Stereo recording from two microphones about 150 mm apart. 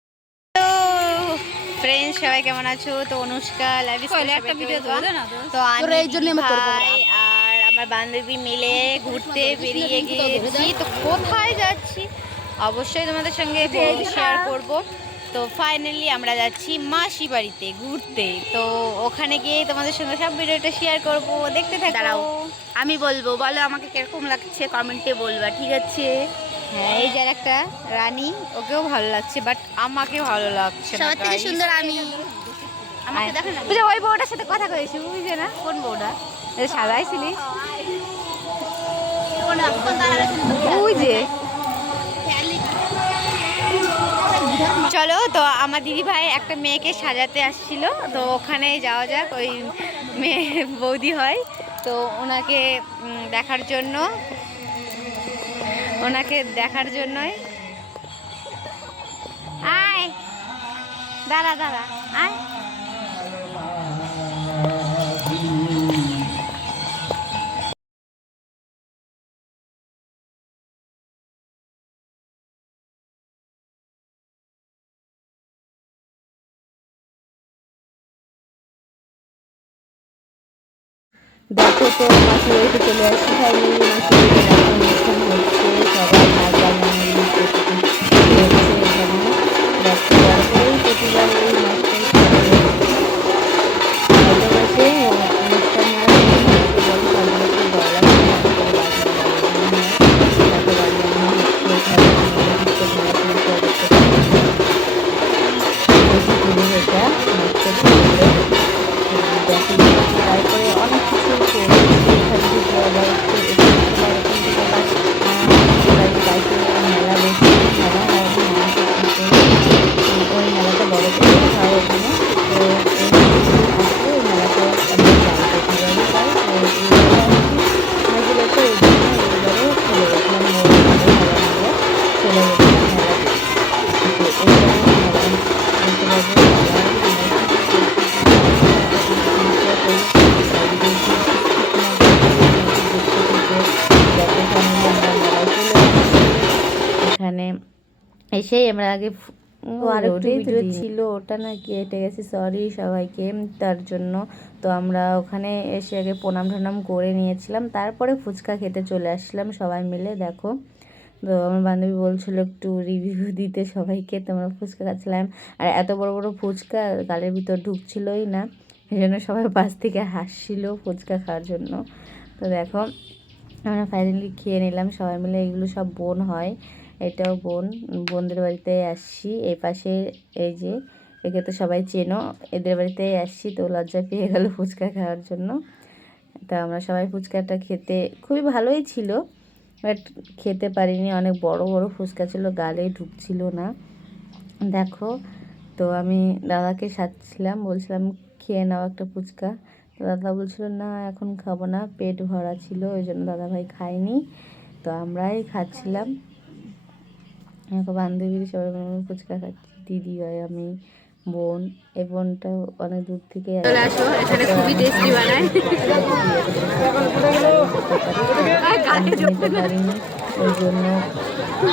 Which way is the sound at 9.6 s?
90° left.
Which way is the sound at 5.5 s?
5° left (ahead or behind).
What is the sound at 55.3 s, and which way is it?
Music, 65° left (ahead or behind).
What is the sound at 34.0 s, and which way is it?
Speech, 10° left (ahead or behind).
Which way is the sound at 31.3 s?
Centre (ahead or behind).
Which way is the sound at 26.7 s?
30° left (ahead or behind).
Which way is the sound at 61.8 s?
20° right (ahead or behind).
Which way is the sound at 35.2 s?
5° left (ahead or behind).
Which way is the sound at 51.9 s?
25° right (ahead or behind).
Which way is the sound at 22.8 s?
10° right (ahead or behind).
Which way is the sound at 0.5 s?
Centre (ahead or behind).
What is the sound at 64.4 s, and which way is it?
Music, 40° left (ahead or behind).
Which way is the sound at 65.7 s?
40° left (ahead or behind).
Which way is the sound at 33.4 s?
5° right (ahead or behind).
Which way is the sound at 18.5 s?
30° left (ahead or behind).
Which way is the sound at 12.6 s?
5° right (ahead or behind).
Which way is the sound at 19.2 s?
5° left (ahead or behind).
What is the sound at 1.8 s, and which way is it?
A woman's voice, centre (ahead or behind).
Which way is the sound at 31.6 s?
20° right (ahead or behind).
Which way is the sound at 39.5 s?
Centre (ahead or behind).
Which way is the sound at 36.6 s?
15° left (ahead or behind).